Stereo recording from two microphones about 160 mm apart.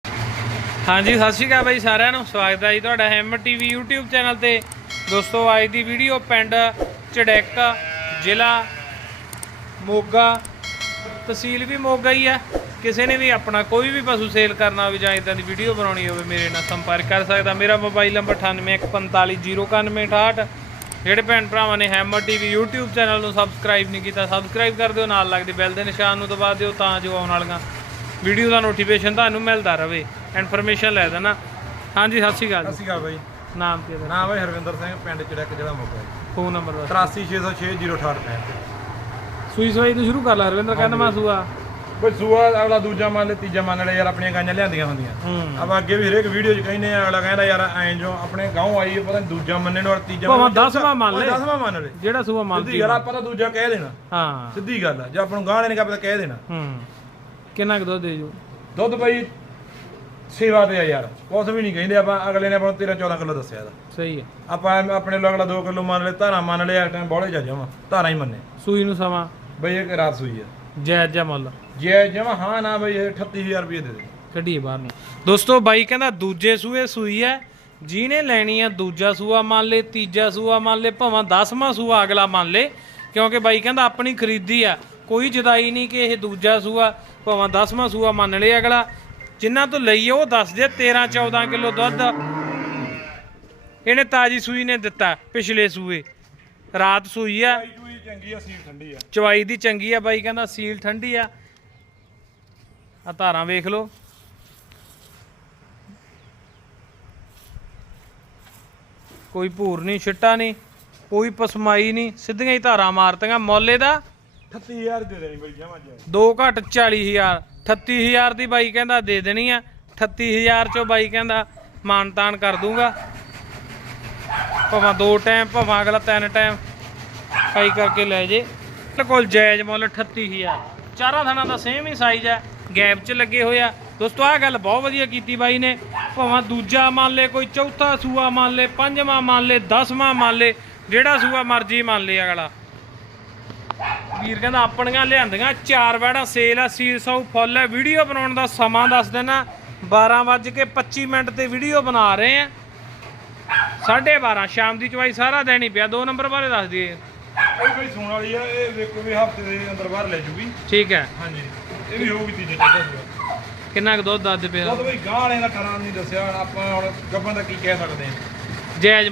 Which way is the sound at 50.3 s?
20° right (ahead or behind).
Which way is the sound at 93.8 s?
5° left (ahead or behind).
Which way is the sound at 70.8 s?
15° right (ahead or behind).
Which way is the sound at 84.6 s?
15° right (ahead or behind).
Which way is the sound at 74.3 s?
30° right (ahead or behind).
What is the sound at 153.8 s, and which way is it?
Speech, 5° left (ahead or behind).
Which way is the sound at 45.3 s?
25° right (ahead or behind).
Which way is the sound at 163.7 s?
5° right (ahead or behind).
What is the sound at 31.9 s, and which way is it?
Speech, 10° right (ahead or behind).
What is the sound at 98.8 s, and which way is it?
Speech, centre (ahead or behind).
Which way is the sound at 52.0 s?
15° right (ahead or behind).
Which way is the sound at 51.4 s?
Centre (ahead or behind).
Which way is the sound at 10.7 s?
Centre (ahead or behind).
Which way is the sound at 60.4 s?
Centre (ahead or behind).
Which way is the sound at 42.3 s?
Centre (ahead or behind).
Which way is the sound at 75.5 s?
5° right (ahead or behind).